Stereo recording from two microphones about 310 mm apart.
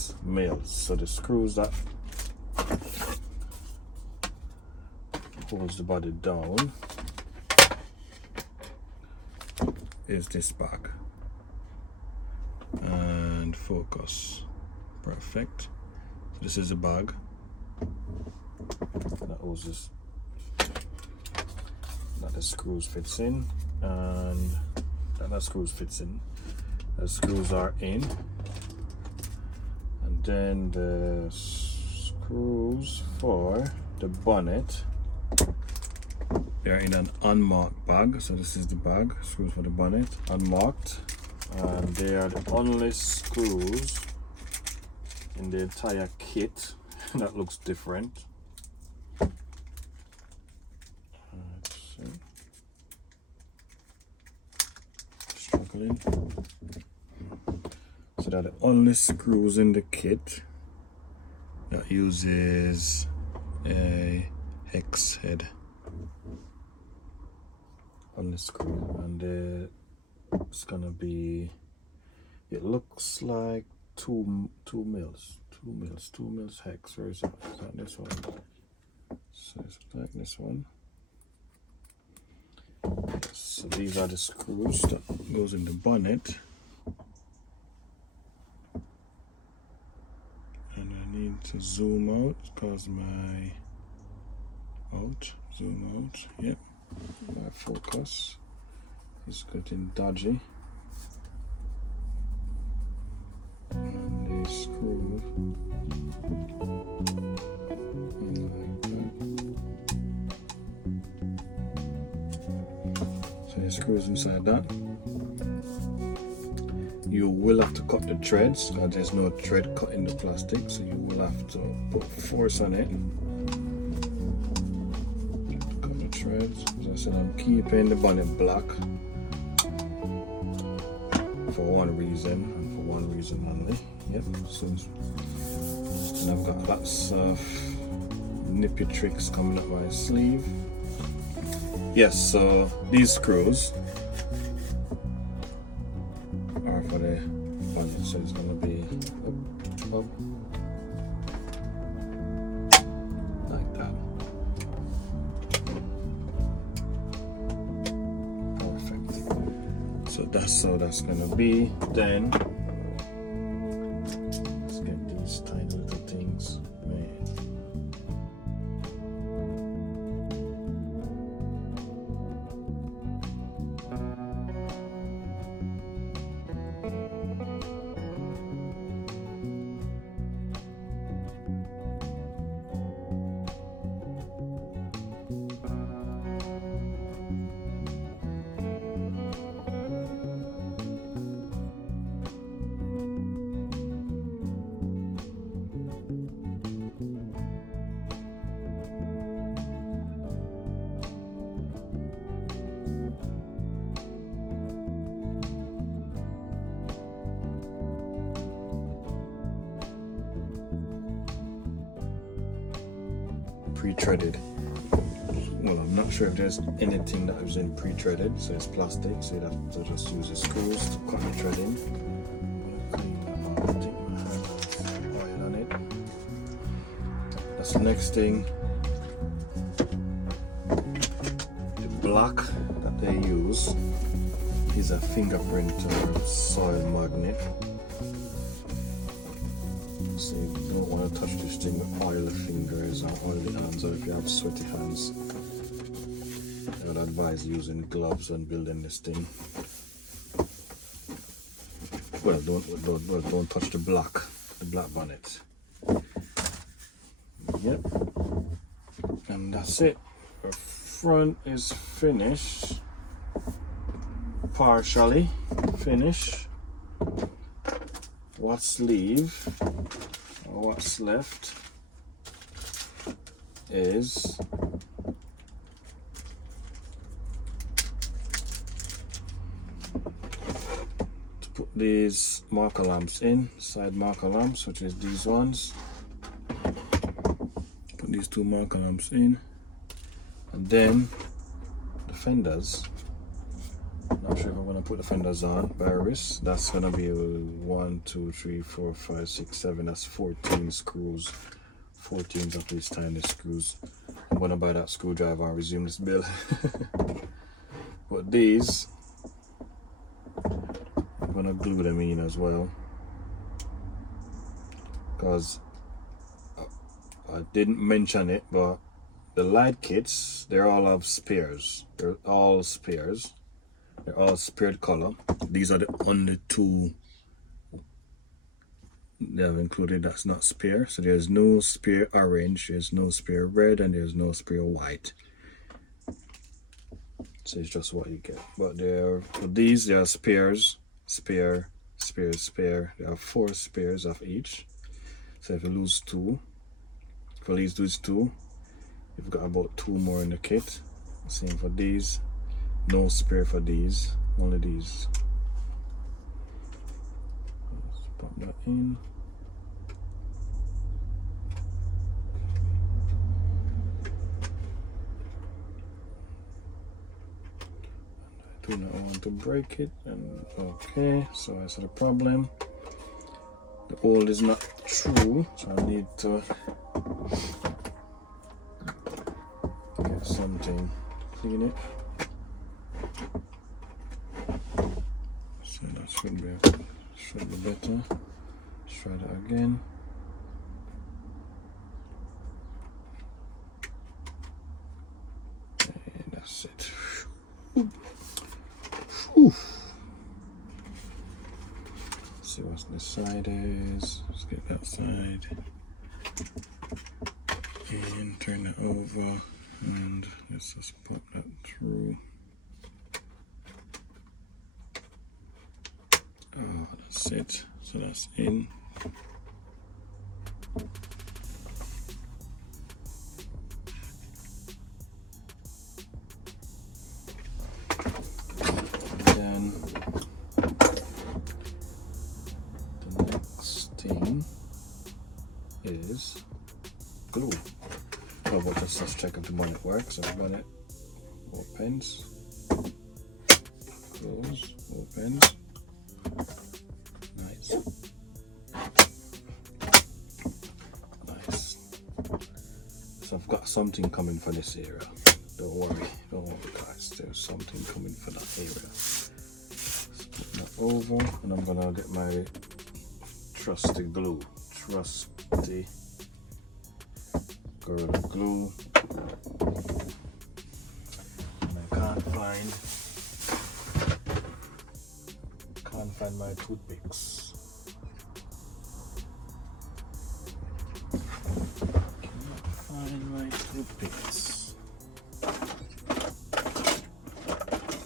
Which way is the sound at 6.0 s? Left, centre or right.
Centre.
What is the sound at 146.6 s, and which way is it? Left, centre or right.
Music, left.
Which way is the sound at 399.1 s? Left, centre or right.
Left.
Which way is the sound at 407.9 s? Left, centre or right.
Left.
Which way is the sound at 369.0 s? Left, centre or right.
Left.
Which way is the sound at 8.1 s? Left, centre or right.
Centre.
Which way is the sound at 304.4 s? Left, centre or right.
Left.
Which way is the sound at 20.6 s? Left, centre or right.
Centre.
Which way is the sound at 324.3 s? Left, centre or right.
Left.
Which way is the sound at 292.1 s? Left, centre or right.
Left.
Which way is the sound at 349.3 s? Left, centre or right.
Left.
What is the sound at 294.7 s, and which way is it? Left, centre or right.
Speech, left.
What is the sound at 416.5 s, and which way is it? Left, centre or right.
Speech, left.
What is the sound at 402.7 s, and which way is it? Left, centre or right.
Speech, left.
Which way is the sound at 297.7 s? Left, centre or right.
Left.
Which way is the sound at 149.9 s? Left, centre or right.
Left.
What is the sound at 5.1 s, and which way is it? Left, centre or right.
Mechanisms, centre.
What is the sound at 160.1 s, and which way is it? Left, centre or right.
Music, left.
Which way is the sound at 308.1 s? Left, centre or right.
Left.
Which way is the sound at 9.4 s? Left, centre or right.
Centre.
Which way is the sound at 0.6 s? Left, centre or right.
Left.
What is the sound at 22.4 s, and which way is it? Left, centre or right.
Speech, centre.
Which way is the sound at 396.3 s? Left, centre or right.
Left.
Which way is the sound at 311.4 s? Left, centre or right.
Left.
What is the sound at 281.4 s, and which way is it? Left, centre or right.
Speech, left.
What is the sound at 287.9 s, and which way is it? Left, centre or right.
Speech, left.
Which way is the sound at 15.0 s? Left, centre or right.
Left.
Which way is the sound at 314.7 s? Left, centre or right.
Left.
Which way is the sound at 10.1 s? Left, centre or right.
Left.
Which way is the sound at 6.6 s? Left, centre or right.
Centre.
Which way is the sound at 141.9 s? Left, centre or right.
Left.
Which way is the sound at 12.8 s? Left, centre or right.
Left.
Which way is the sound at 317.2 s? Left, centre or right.
Left.